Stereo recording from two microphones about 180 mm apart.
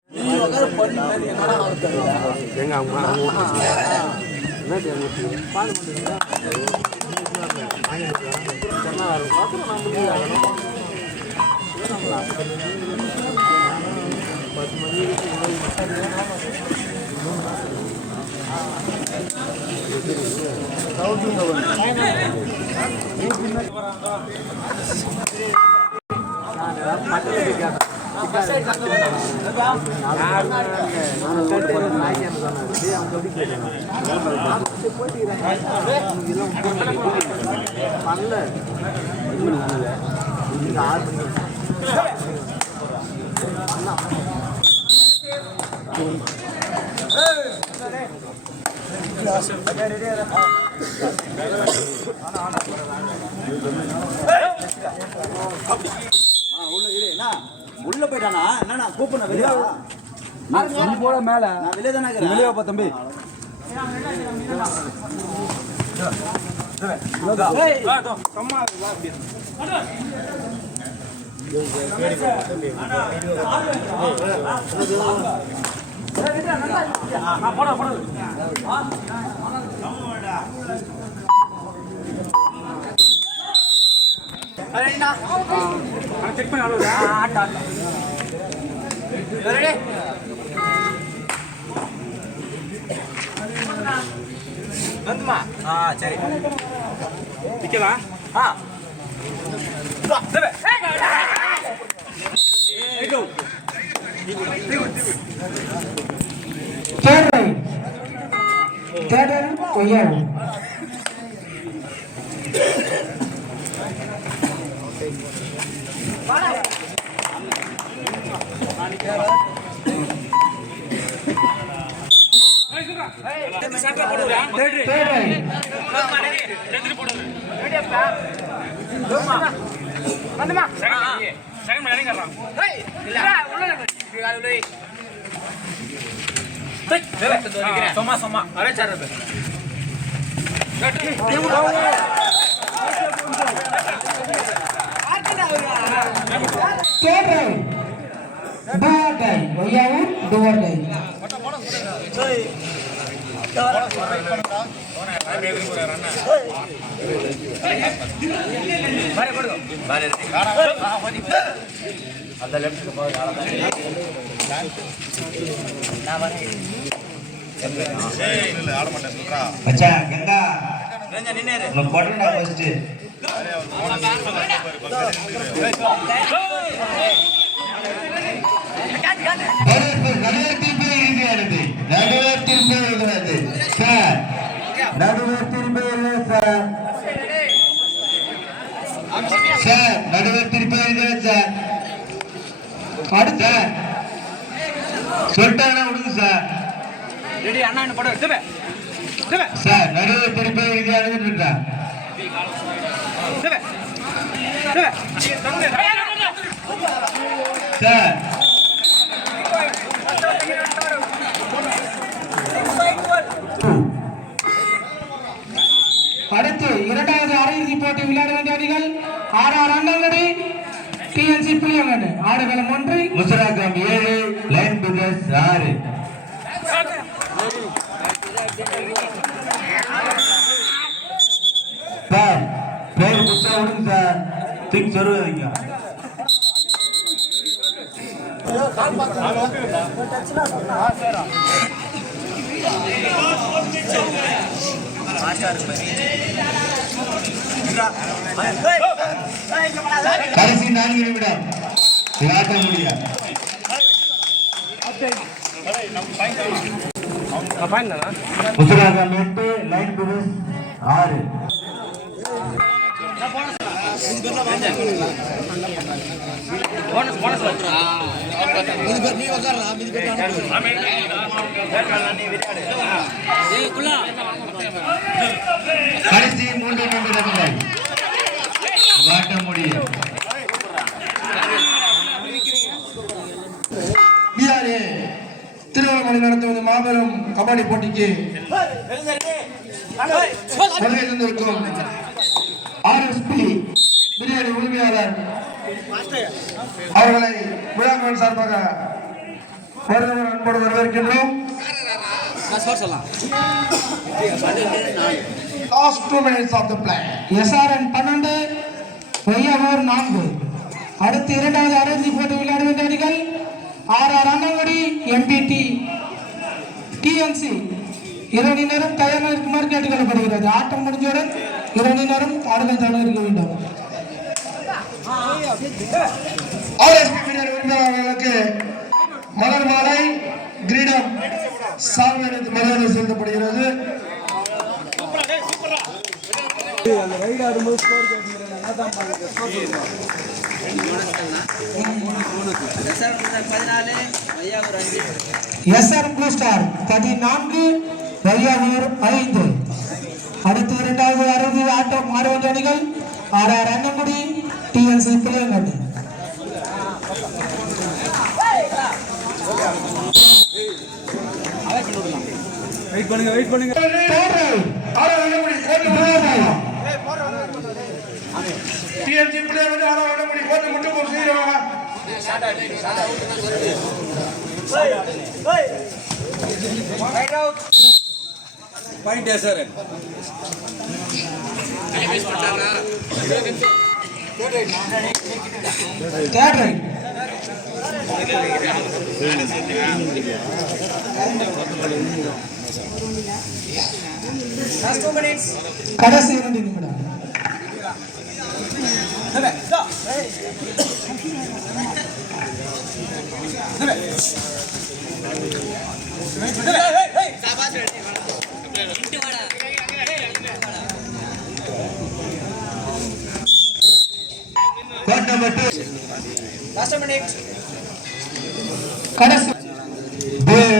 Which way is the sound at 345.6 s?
65° right (ahead or behind).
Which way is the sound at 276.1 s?
75° right (ahead or behind).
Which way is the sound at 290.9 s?
90° right.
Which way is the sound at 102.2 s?
35° right (ahead or behind).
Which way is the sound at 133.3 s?
20° right (ahead or behind).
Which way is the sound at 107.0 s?
70° right (ahead or behind).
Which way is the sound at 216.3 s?
70° right (ahead or behind).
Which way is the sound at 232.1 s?
90° right.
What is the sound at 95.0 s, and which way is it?
Speech, 30° right (ahead or behind).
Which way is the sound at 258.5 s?
90° right.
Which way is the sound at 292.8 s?
55° right (ahead or behind).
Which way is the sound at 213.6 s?
90° right.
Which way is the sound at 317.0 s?
65° right (ahead or behind).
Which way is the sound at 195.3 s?
65° right (ahead or behind).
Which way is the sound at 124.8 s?
90° right.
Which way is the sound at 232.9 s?
90° right.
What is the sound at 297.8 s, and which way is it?
A man's voice, 80° right.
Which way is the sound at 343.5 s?
65° left (ahead or behind).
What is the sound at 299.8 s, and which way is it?
A man's voice, 75° right (ahead or behind).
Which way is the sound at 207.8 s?
90° right.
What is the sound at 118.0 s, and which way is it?
Run, 45° right (ahead or behind).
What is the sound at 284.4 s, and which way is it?
Music, 70° right (ahead or behind).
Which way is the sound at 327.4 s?
80° right.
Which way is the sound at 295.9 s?
90° right.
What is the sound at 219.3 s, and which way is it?
Music, 65° right (ahead or behind).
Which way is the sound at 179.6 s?
70° right (ahead or behind).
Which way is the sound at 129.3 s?
15° right (ahead or behind).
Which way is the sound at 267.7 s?
60° right (ahead or behind).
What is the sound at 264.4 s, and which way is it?
Speech, 20° right (ahead or behind).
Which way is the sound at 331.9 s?
90° right.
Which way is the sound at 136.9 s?
5° left (ahead or behind).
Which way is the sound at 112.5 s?
90° right.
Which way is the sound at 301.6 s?
70° right (ahead or behind).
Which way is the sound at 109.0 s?
60° right (ahead or behind).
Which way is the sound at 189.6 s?
75° right (ahead or behind).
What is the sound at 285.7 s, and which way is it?
A man's voice, 70° right (ahead or behind).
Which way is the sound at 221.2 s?
65° right (ahead or behind).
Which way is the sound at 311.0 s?
60° right (ahead or behind).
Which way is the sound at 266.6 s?
15° right (ahead or behind).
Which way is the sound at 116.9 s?
45° right (ahead or behind).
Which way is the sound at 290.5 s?
35° right (ahead or behind).